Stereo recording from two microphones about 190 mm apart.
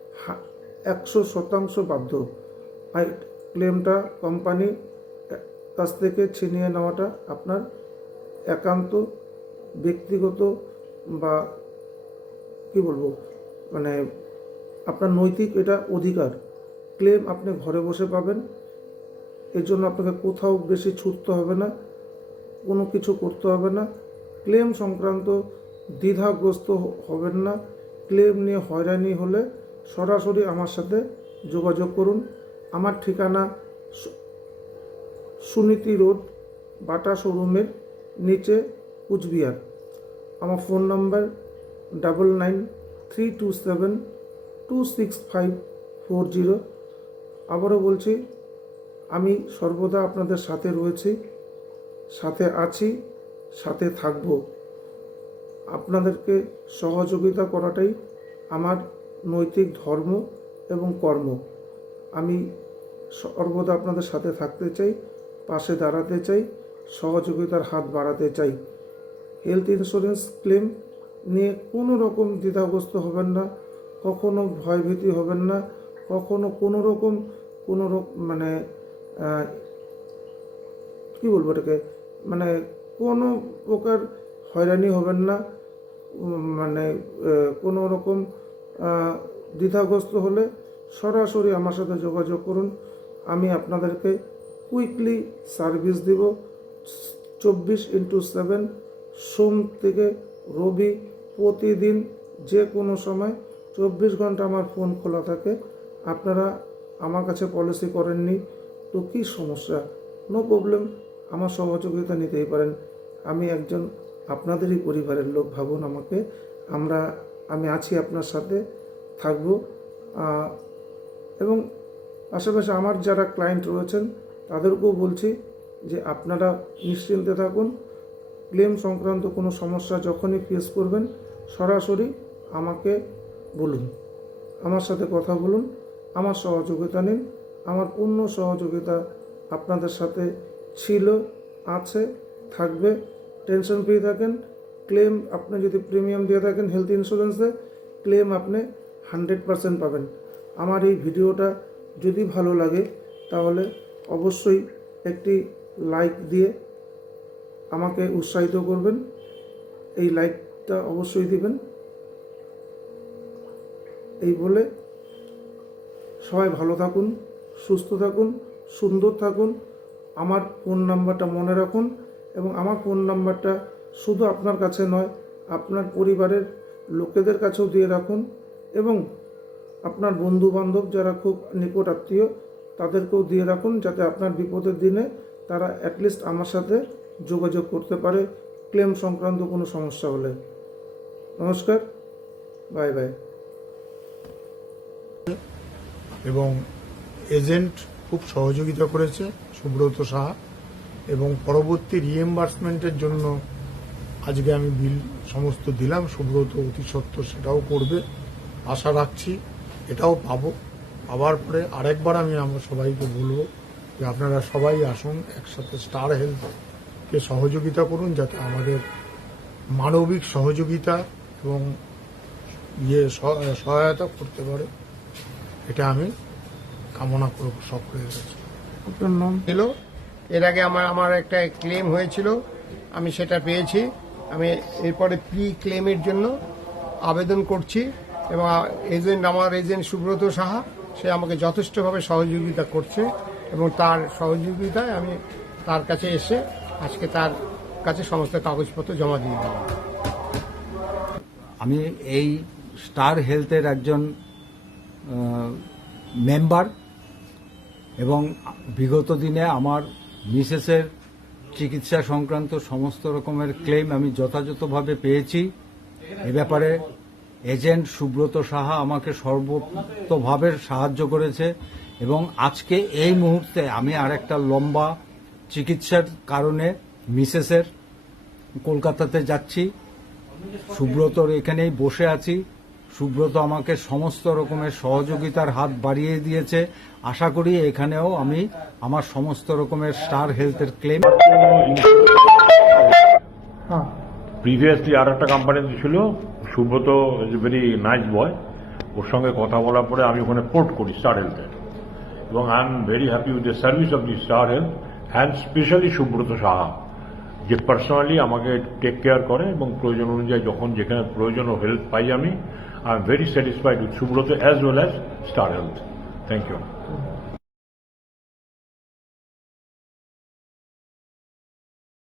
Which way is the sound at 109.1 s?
20° right (ahead or behind).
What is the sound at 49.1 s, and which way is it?
Speech, 25° right (ahead or behind).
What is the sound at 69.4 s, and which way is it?
A man's voice, 25° right (ahead or behind).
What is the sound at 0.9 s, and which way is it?
Speech, 25° right (ahead or behind).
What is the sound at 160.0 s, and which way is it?
Speech, 20° right (ahead or behind).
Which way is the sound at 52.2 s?
20° right (ahead or behind).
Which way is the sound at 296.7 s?
5° left (ahead or behind).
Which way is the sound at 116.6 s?
20° right (ahead or behind).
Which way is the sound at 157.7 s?
20° right (ahead or behind).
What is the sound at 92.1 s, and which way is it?
Speech, 20° right (ahead or behind).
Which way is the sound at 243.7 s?
10° right (ahead or behind).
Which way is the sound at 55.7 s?
25° right (ahead or behind).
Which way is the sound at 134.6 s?
20° right (ahead or behind).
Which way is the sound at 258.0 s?
5° right (ahead or behind).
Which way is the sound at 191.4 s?
20° right (ahead or behind).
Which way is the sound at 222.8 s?
Centre (ahead or behind).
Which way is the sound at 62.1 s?
25° right (ahead or behind).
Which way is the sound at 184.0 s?
20° right (ahead or behind).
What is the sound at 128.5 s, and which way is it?
Speech, 20° right (ahead or behind).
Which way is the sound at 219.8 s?
10° right (ahead or behind).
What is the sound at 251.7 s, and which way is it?
A man's voice, centre (ahead or behind).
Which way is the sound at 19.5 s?
20° right (ahead or behind).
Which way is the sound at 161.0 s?
20° right (ahead or behind).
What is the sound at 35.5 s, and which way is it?
A man's voice, 25° right (ahead or behind).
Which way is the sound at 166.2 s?
20° right (ahead or behind).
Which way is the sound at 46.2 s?
20° right (ahead or behind).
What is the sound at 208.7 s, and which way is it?
A man's voice, centre (ahead or behind).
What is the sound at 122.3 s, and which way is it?
Speech, 20° right (ahead or behind).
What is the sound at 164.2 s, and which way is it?
Speech, 20° right (ahead or behind).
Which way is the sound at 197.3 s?
Centre (ahead or behind).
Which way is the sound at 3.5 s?
20° right (ahead or behind).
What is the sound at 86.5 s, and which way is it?
A man's voice, 20° right (ahead or behind).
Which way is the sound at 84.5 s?
20° right (ahead or behind).